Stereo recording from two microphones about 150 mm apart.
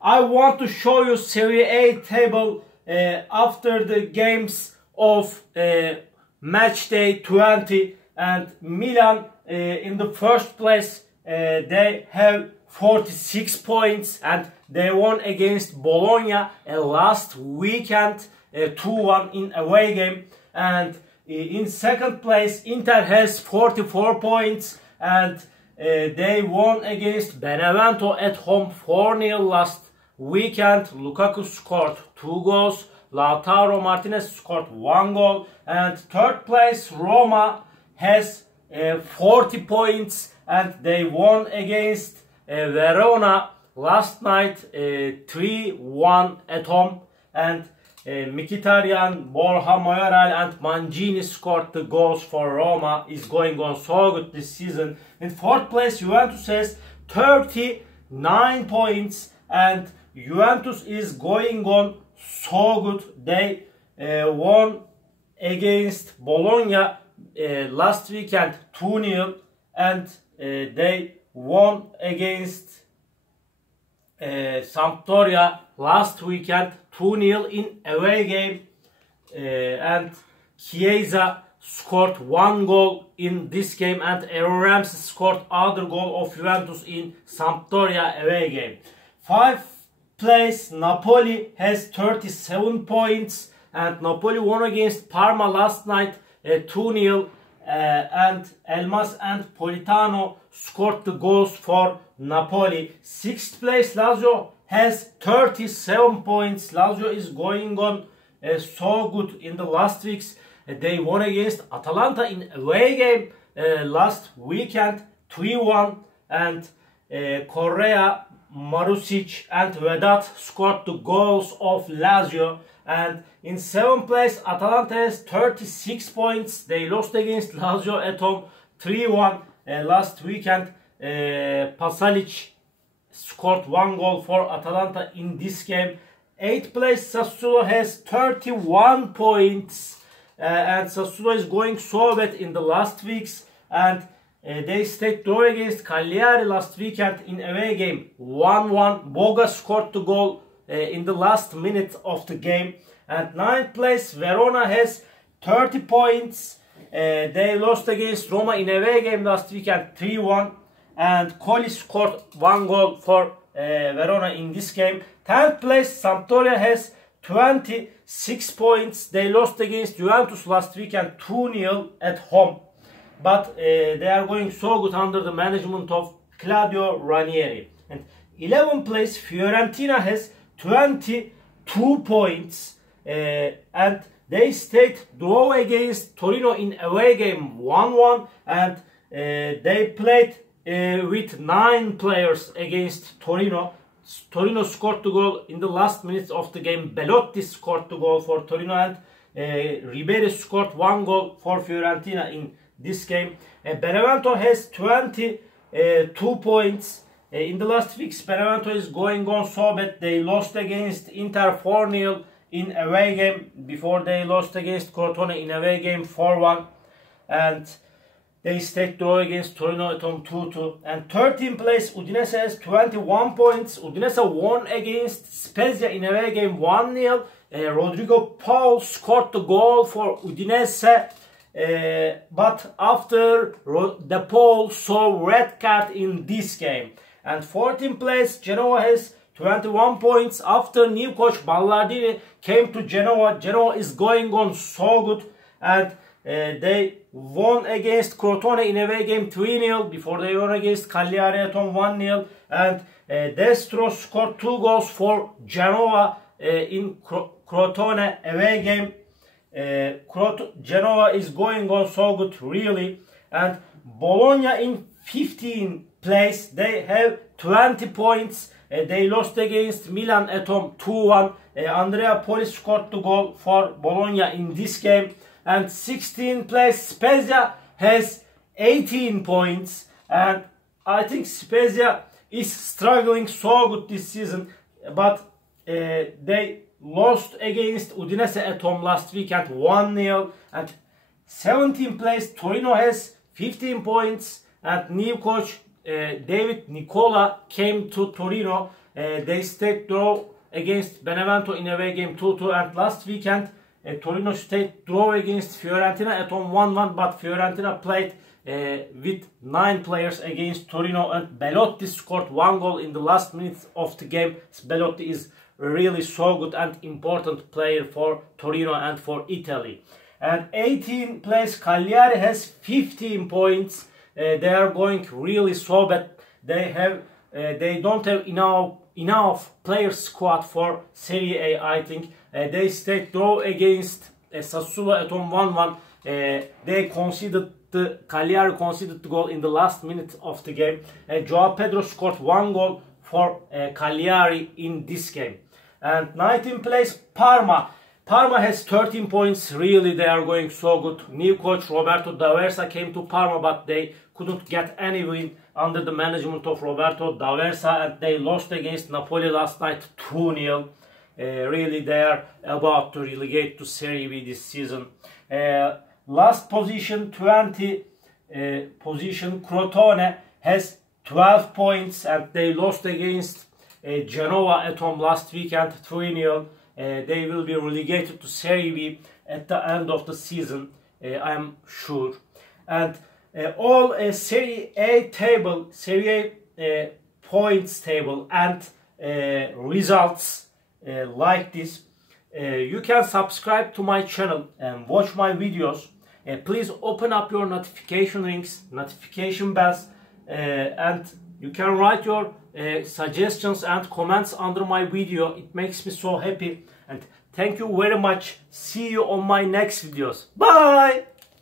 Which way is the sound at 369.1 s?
Centre (ahead or behind).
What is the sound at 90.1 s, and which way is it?
Speech, centre (ahead or behind).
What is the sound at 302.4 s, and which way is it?
Speech, 5° left (ahead or behind).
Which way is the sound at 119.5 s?
Centre (ahead or behind).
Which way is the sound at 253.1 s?
10° left (ahead or behind).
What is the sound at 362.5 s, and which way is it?
Speech, 20° right (ahead or behind).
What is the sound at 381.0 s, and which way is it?
Speech, 10° right (ahead or behind).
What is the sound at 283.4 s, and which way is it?
Speech, 5° left (ahead or behind).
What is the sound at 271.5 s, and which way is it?
Speech, 5° right (ahead or behind).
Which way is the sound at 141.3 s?
15° right (ahead or behind).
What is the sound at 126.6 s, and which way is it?
Speech, 20° right (ahead or behind).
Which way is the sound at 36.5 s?
10° right (ahead or behind).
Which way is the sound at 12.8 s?
5° right (ahead or behind).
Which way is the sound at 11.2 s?
Centre (ahead or behind).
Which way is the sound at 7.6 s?
Centre (ahead or behind).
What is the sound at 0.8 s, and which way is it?
Mantra, centre (ahead or behind).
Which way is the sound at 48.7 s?
5° left (ahead or behind).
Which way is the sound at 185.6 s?
15° right (ahead or behind).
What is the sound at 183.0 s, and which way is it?
Speech, 10° left (ahead or behind).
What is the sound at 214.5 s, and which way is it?
Speech, 20° right (ahead or behind).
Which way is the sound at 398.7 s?
Centre (ahead or behind).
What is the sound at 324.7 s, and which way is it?
Speech, 10° right (ahead or behind).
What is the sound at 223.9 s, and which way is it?
Speech, 10° right (ahead or behind).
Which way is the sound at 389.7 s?
10° right (ahead or behind).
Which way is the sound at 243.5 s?
15° right (ahead or behind).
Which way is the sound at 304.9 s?
10° right (ahead or behind).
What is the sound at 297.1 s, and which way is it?
Speech, 10° right (ahead or behind).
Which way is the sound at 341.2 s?
10° right (ahead or behind).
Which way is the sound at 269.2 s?
10° right (ahead or behind).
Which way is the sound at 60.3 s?
Centre (ahead or behind).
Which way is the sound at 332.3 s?
15° right (ahead or behind).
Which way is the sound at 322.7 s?
10° right (ahead or behind).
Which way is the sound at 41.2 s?
10° right (ahead or behind).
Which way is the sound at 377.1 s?
20° right (ahead or behind).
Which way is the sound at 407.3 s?
10° right (ahead or behind).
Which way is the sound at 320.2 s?
5° left (ahead or behind).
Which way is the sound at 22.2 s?
10° right (ahead or behind).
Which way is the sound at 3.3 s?
5° right (ahead or behind).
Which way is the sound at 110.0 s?
10° right (ahead or behind).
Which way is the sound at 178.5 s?
5° left (ahead or behind).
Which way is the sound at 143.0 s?
Centre (ahead or behind).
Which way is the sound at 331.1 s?
5° left (ahead or behind).